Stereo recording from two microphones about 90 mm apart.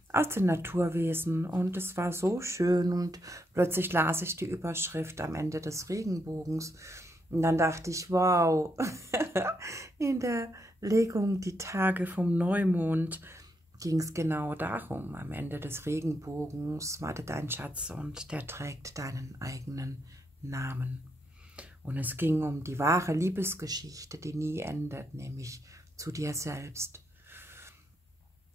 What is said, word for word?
aus den Naturwesen. Und es war so schön und plötzlich las ich die Überschrift am Ende des Regenbogens. Und dann dachte ich, wow, in der Legung die Tage vom Neumond ging es genau darum. Am Ende des Regenbogens wartet ein Schatz und der trägt deinen eigenen Namen. Und es ging um die wahre Liebesgeschichte, die nie endet, nämlich zu dir selbst.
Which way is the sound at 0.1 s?
25° right (ahead or behind).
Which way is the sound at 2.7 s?
45° right (ahead or behind).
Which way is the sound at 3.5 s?
25° right (ahead or behind).